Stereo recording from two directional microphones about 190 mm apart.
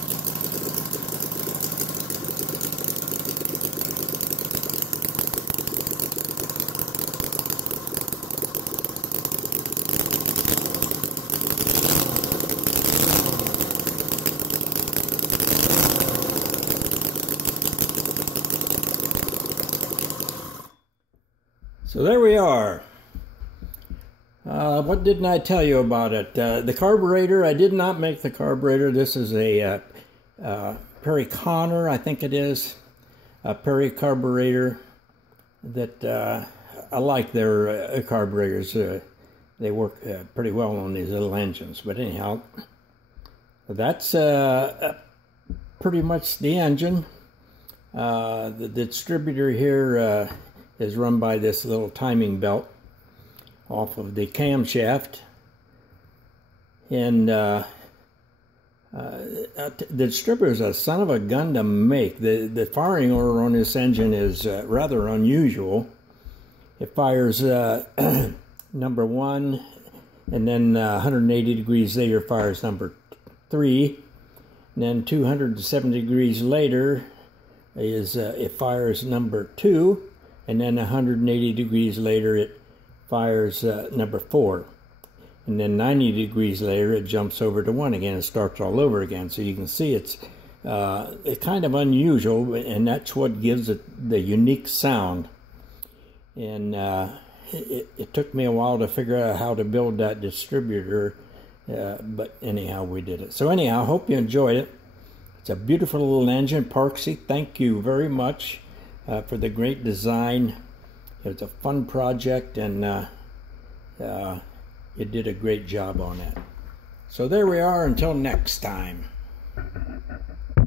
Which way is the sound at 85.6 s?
30° right (ahead or behind).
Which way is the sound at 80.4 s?
25° right (ahead or behind).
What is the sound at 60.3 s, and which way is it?
Speech, 25° right (ahead or behind).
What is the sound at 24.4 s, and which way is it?
Speech, 35° right (ahead or behind).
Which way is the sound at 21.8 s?
35° right (ahead or behind).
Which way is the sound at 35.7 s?
25° right (ahead or behind).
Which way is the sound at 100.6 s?
30° right (ahead or behind).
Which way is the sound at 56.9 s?
30° right (ahead or behind).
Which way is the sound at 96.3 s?
30° right (ahead or behind).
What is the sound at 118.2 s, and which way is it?
Speech, 10° right (ahead or behind).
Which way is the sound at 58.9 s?
25° right (ahead or behind).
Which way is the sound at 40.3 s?
25° right (ahead or behind).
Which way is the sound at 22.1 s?
20° right (ahead or behind).